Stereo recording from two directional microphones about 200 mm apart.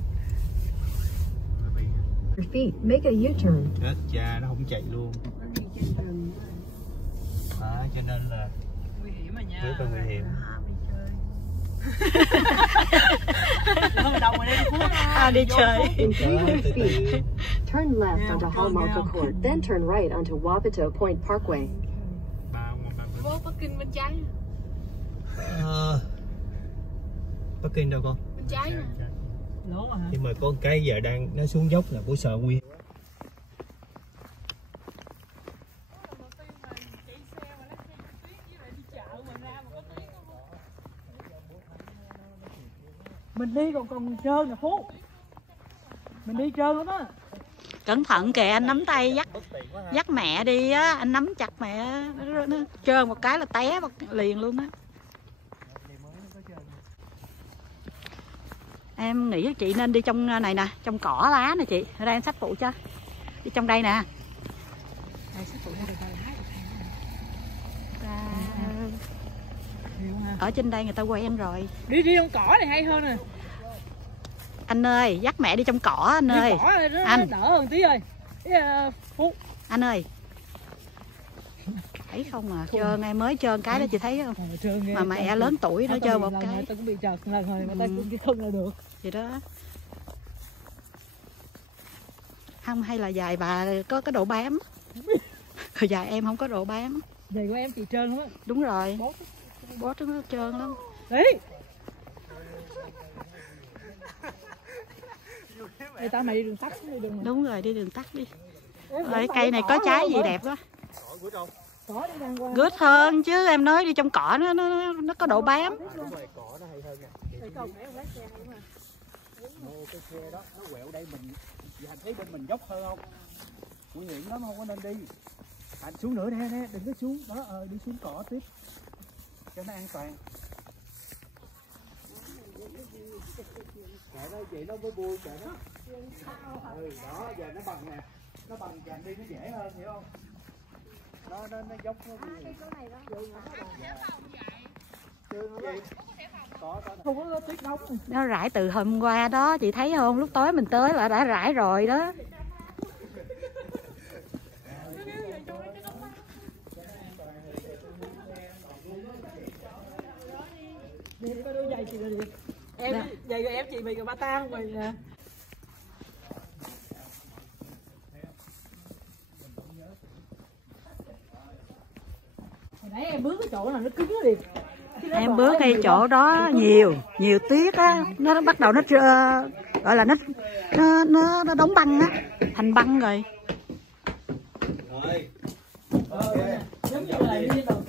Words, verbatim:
Feet, make a U-turn. Chết cha, nó không chạy luôn. À, cho nên là nguy hiểm mà nha. Rất là nguy hiểm. À, đi chơi. Turn left onto Hallmark Court, then turn right onto Wapato Point Parkway. Vô parking bên trái. Ờ. Parking đâu con? Bên trái nè. Nhưng mà có cái giờ đang nó xuống dốc là của sợ nguy hiểm. Mình đi còn còn trơn nè Phú. Mình đi trơn lắm á. Cẩn thận kìa, anh nắm tay dắt dắt mẹ đi á, anh nắm chặt mẹ nó, nó trơn một cái là té liền luôn á. Em nghĩ chị nên đi trong này nè, trong cỏ lá nè chị. Ở đây em xách phụ cho. Đi trong đây nè. Đây xách phụ đây. Ở trên đây người ta quen rồi. Đi đi trong cỏ này hay hơn nè. Anh ơi, dắt mẹ đi trong cỏ anh đi ơi. Cỏ nó, anh nó đỡ hơn tí ơi. Uh, Phú. Anh ơi. Thấy không à, trơn ngay mới trơn cái đó chị thấy không? À, mà mẹ lớn tuổi nó trơn một cái. Người ta cũng bị trật lần rồi, người ta cũng không là được. Vậy đó. Không hay là dài bà có cái độ bám. Rồi dài em không có độ bám. Dài của em chị trơn lắm á. Đúng rồi. Bốt, Bốt nó trơn lắm. Đi. Người ta mày đi đường tắt đi đường. Đúng rồi, đi đường tắt đi. Rồi cây này có trái gì đẹp quá. Gớt hơn chứ em nói đi trong cỏ nó nó nó có độ bám. Cái xe đó nó quẹo đây mình Hành thấy bên mình dốc hơn không? Nguy hiểm lắm, không có nên đi. Hành xuống nữa nè nè, đừng có xuống đó, ờ, đi xuống cỏ tiếp cho nó an toàn. Kệ nó vậy nó mới buông kệ nó. Ừ, đó giờ nó bằng nè, nó bằng dàn đi nó dễ hơn, hiểu không? Nó nó nó dốc nó gì? Không có tuyết nóng. Nó rải từ hôm qua đó, chị thấy không? Lúc tối mình tới là đã rải rồi đó. Em giày của em chị mày còn bata không mày nè. Hồi nãy em bước cái chỗ nào nó cứng liền. Em bước ngay chỗ đó nhiều nhiều tuyết á, nó bắt đầu nó gọi là nó nó nó, nó đóng băng á, thành băng rồi. Rồi. Okay.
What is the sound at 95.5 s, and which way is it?
Speech, centre (ahead or behind).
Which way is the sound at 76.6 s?
55° right (ahead or behind).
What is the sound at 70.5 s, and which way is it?
Speech, 5° right (ahead or behind).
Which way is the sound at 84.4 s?
50° right (ahead or behind).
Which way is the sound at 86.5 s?
50° right (ahead or behind).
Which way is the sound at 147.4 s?
15° right (ahead or behind).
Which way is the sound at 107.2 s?
Centre (ahead or behind).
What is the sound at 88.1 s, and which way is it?
Speech, 35° right (ahead or behind).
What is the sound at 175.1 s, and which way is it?
A woman's voice, 10° right (ahead or behind).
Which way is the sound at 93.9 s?
Centre (ahead or behind).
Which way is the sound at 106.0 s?
45° right (ahead or behind).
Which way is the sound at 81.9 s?
5° right (ahead or behind).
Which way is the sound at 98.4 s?
5° right (ahead or behind).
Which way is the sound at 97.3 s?
45° right (ahead or behind).